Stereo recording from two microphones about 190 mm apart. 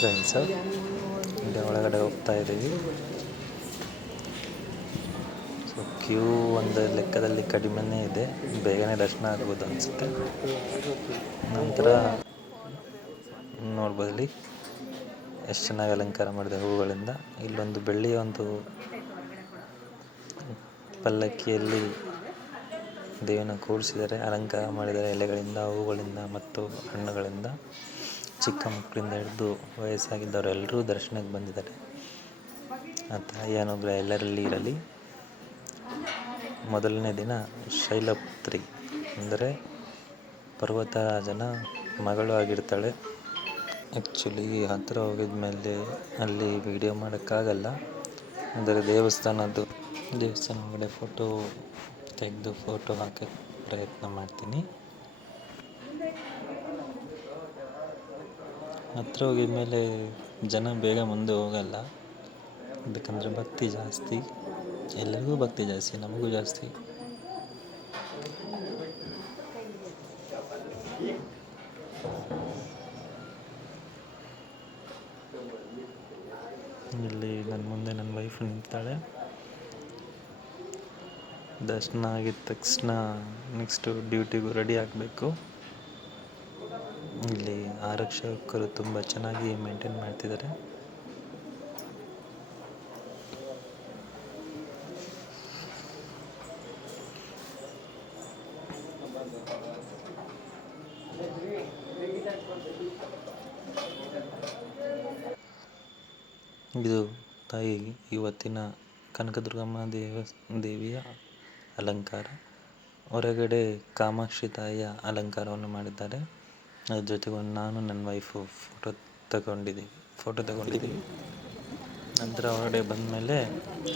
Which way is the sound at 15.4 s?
15° left (ahead or behind).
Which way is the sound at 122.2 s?
15° left (ahead or behind).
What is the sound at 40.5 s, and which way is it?
Speech, 10° left (ahead or behind).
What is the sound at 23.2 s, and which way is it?
Speech, 15° left (ahead or behind).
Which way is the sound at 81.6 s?
15° left (ahead or behind).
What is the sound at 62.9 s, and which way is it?
Speech, 25° left (ahead or behind).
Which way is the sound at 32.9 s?
15° left (ahead or behind).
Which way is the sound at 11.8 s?
15° left (ahead or behind).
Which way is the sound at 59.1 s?
25° left (ahead or behind).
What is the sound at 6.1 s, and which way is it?
A man's voice, 15° left (ahead or behind).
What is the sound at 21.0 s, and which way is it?
Speech, 15° left (ahead or behind).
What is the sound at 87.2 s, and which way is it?
Speech, 15° left (ahead or behind).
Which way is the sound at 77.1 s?
15° left (ahead or behind).